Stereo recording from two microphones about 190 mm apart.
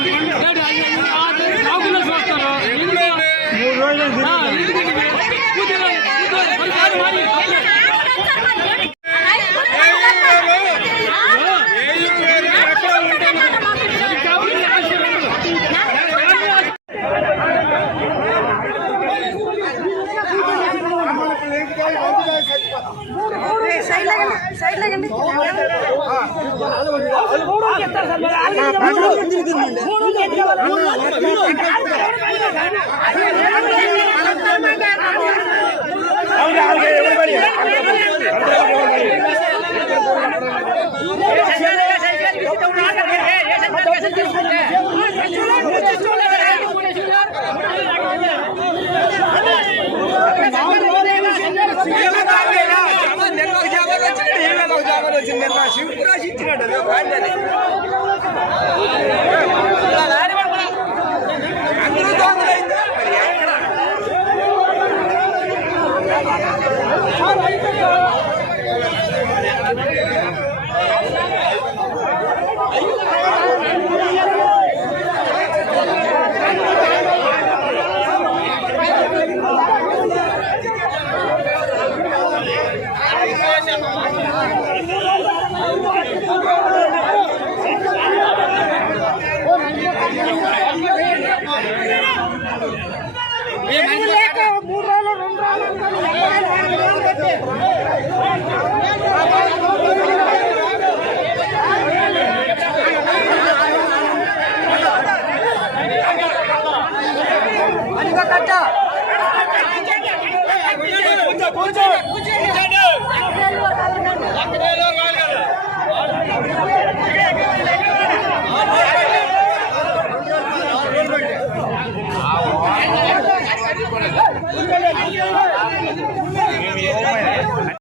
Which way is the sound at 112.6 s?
40° left (ahead or behind).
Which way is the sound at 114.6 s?
40° left (ahead or behind).